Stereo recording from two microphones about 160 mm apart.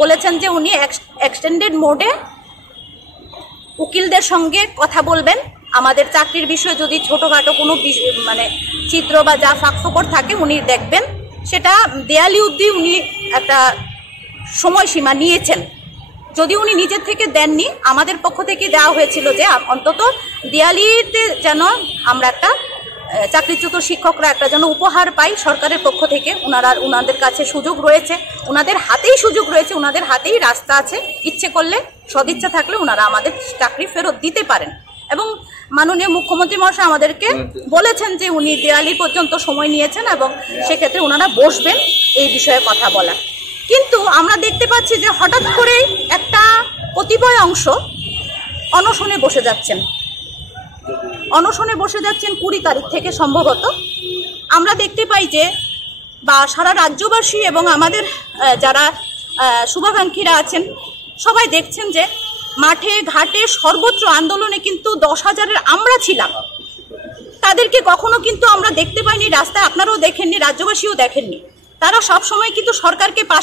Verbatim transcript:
বলেছেন যে উনি এক্সটেন্ডেড মোডে উকিলদের সঙ্গে কথা বলবেন। আমাদের চাকরির বিষয়ে যদি ছোটোখাটো কোনো মানে চিত্র বা যা ফাঁকফোকর থাকে উনি দেখবেন, সেটা দেয়ালি অবধি উনি একটা সময়সীমা নিয়েছেন। যদি উনি নিজের থেকে দেননি, আমাদের পক্ষ থেকে দেওয়া হয়েছিল যে অন্তত দেয়ালিতে যেন আমরা একটা চাকরিচ্যুত শিক্ষকরা একটা যেন উপহার পাই সরকারের পক্ষ থেকে। ওনারা ওনাদের কাছে সুযোগ রয়েছে, ওনাদের হাতেই সুযোগ রয়েছে, ওনাদের হাতেই রাস্তা আছে। ইচ্ছে করলে, সদিচ্ছা থাকলে ওনারা আমাদের চাকরি ফেরত দিতে পারেন। এবং মাননীয় মুখ্যমন্ত্রী মহাশয় আমাদেরকে বলেছেন যে উনি দেয়ালি পর্যন্ত সময় নিয়েছেন এবং সেক্ষেত্রে ওনারা বসবেন এই বিষয়ে কথা বলা। কিন্তু আমরা দেখতে পাচ্ছি যে হঠাৎ করে একটা কতিপয় অংশ অনশনে বসে যাচ্ছেন অনশনে বসে যাচ্ছেন কুড়ি তারিখ থেকে সম্ভবত। আমরা দেখতে পাই যে বা সারা রাজ্যবাসী এবং আমাদের যারা শুভাকাঙ্ক্ষীরা আছেন সবাই দেখছেন যে মাঠে ঘাটে সর্বত্র আন্দোলনে কিন্তু দশ হাজারের আমরা ছিলাম, তাদেরকে কখনো কিন্তু আমরা দেখতে পাইনি রাস্তায়। আপনারাও দেখেননি, রাজ্যবাসীও দেখেননি। তারা সব সময় কিন্তু সরকারকে পাশে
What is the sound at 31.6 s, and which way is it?
Speech, 30° right (ahead or behind).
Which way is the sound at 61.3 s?
Centre (ahead or behind).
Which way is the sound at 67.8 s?
Centre (ahead or behind).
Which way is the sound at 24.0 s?
20° right (ahead or behind).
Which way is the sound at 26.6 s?
25° right (ahead or behind).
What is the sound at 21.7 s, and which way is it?
Speech, 20° right (ahead or behind).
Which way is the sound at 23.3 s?
Centre (ahead or behind).